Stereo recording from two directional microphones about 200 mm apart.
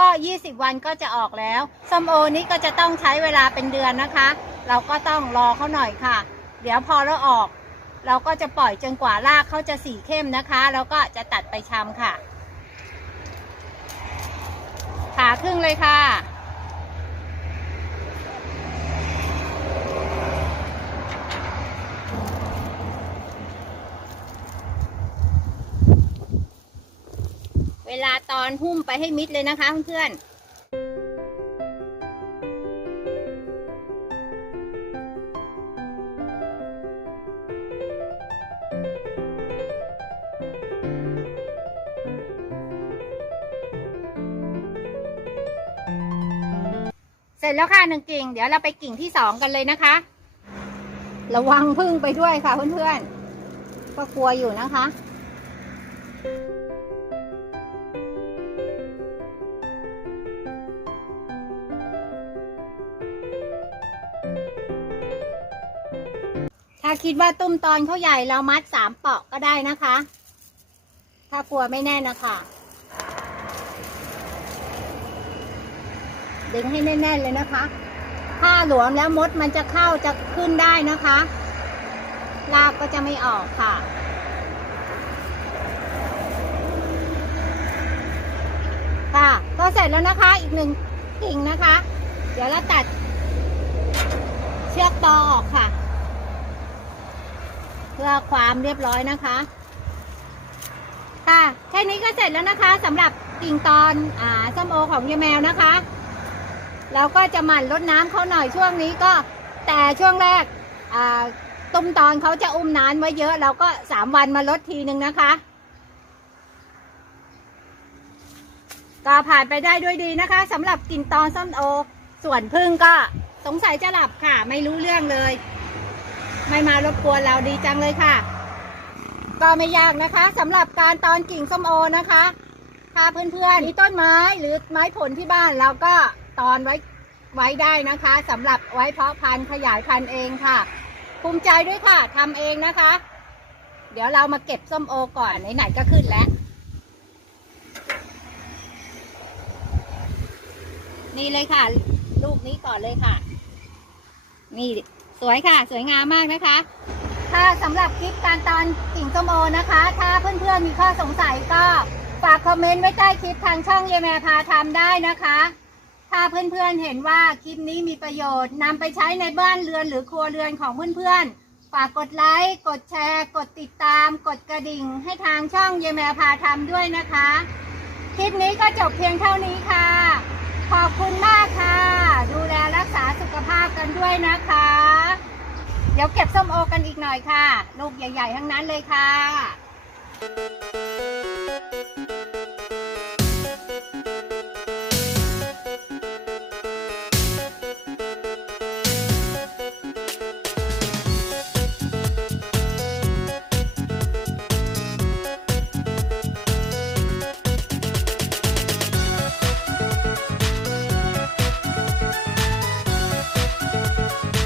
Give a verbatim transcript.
ก็ยี่สิบวันก็จะออกแล้วส้มโอนี้ก็จะต้องใช้เวลาเป็นเดือนนะคะเราก็ต้องรอเขาหน่อยค่ะเดี๋ยวพอเราออกเราก็จะปล่อยจนกว่ารากเขาจะสีเข้มนะคะแล้วก็จะตัดไปชำค่ะผ่าครึ่งเลยค่ะเวลาตอนหุ้มไปให้มิดเลยนะคะเพื่อนๆเสร็จแล้วค่ะหนึ่งกิ่งเดี๋ยวเราไปกิ่งที่สองกันเลยนะคะระวังพึ่งไปด้วยค่ะเพื่อนๆก็กลัวอยู่นะคะถ้าคิดว่าตุ้มตอนเขาใหญ่เรามัดสามเปาะก็ได้นะคะถ้ากลัวไม่แน่นนะคะดึงให้แน่นๆเลยนะคะถ้าหลวมแล้วมดมันจะเข้าจะขึ้นได้นะคะรากก็จะไม่ออกค่ะค่ะก็เสร็จแล้วนะคะอีกหนึ่งกิ่งนะคะเดี๋ยวเราตัดเชือกตอออกค่ะเพื่อความเรียบร้อยนะคะค่ะแค่นี้ก็เสร็จแล้วนะคะสำหรับกิ่งตอนอ่าส้มโอของยายแมวนะคะเราก็จะหมั่นรดน้ำเขาหน่อยช่วงนี้ก็แต่ช่วงแรกอ่าตุ้มตอนเขาจะอุ้มนานไว้เยอะเราก็สามวันมาลดทีนึงนะคะก็ผ่านไปได้ด้วยดีนะคะสำหรับกิ่งตอนส้มโอส่วนพึ่งก็สงสัยจะหลับค่ะไม่รู้เรื่องเลยไม่มารบกวนเราดีจังเลยค่ะก็ไม่ยากนะคะสำหรับการตอนกิ่งส้มโอนะคะถ้าเพื่อนๆมีต้นไม้หรือไม้ผลที่บ้านเราก็ตอนไว้ไว้ได้นะคะสำหรับไว้เพาะพันธุ์ขยายพันธุ์เองค่ะภูมิใจด้วยค่ะทำเองนะคะเดี๋ยวเรามาเก็บส้มโอก่อนไหนๆก็ขึ้นแล้วนี่เลยค่ะลูกนี้ก่อนเลยค่ะนี่สวยค่ะสวยงามมากนะคะถ้าสำหรับคลิปการตอนกิ่งส้มโอนะคะถ้าเพื่อนๆมีข้อสงสัยก็ฝากคอมเมนต์ไว้ใต้คลิปทางช่องยายแมวพาทำได้นะคะถ้าเพื่อนๆเห็นว่าคลิปนี้มีประโยชน์นำไปใช้ในบ้านเรือนหรือครัวเรือนของเพื่อนๆฝากกดไลค์กดแชร์กดติดตามกดกระดิ่งให้ทางช่องยายแมวพาทำด้วยนะคะคลิปนี้ก็จบเพียงเท่านี้ค่ะขอบคุณมากค่ะดูแลรักษาสุขภาพกันด้วยนะคะเดี๋ยวเก็บส้มโอกันอีกหน่อยค่ะลูกใหญ่ๆทั้งนั้นเลยค่ะ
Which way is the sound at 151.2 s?
30° left (ahead or behind).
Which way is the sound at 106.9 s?
25° right (ahead or behind).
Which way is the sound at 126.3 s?
60° right (ahead or behind).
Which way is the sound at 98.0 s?
25° right (ahead or behind).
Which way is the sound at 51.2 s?
20° right (ahead or behind).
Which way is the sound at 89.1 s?
20° right (ahead or behind).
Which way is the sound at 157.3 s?
10° right (ahead or behind).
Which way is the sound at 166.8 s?
15° right (ahead or behind).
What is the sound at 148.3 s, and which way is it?
Train, 45° right (ahead or behind).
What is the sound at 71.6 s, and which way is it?
Speech, 20° right (ahead or behind).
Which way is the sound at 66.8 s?
30° right (ahead or behind).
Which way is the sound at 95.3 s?
30° right (ahead or behind).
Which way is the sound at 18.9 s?
35° right (ahead or behind).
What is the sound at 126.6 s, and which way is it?
Speech, 35° right (ahead or behind).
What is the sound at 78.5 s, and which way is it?
Speech, 20° right (ahead or behind).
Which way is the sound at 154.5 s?
30° left (ahead or behind).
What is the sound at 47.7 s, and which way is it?
A woman's voice, 5° right (ahead or behind).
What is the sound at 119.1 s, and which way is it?
A woman's voice, 10° right (ahead or behind).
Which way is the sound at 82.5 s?
20° right (ahead or behind).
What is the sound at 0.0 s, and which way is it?
Speech, 10° right (ahead or behind).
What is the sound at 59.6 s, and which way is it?
Music, 60° left (ahead or behind).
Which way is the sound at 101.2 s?
30° right (ahead or behind).